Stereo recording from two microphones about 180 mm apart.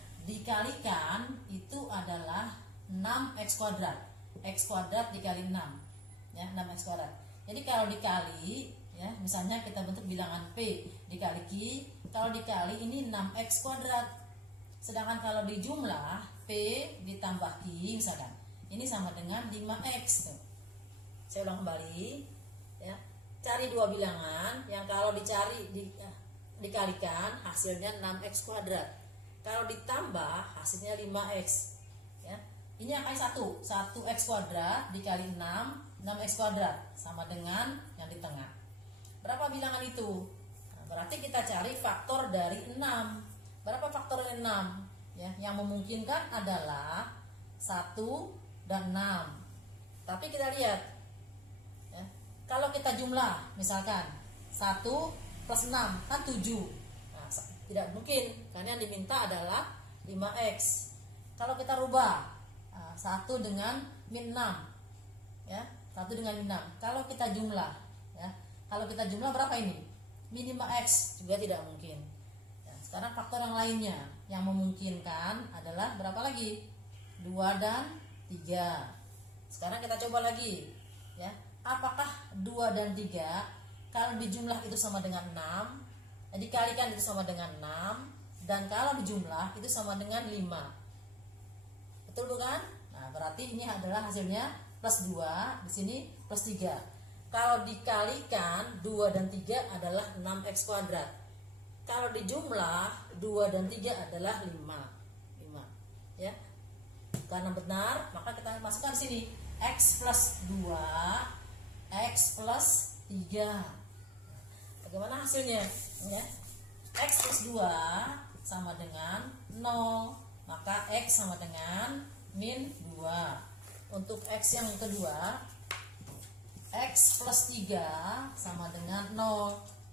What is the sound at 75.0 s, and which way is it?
A woman's voice, 25° right (ahead or behind).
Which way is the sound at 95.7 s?
25° right (ahead or behind).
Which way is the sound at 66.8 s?
25° right (ahead or behind).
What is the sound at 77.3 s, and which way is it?
A woman's voice, 25° right (ahead or behind).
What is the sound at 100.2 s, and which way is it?
A woman's voice, 35° right (ahead or behind).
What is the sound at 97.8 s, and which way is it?
Speech, 20° right (ahead or behind).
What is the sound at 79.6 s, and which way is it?
A woman's voice, 30° right (ahead or behind).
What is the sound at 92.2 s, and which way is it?
A woman's voice, 30° right (ahead or behind).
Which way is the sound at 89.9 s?
30° right (ahead or behind).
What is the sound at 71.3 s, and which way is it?
A woman's voice, 35° right (ahead or behind).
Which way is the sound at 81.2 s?
25° right (ahead or behind).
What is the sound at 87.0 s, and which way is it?
Speech, 30° right (ahead or behind).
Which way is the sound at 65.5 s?
25° right (ahead or behind).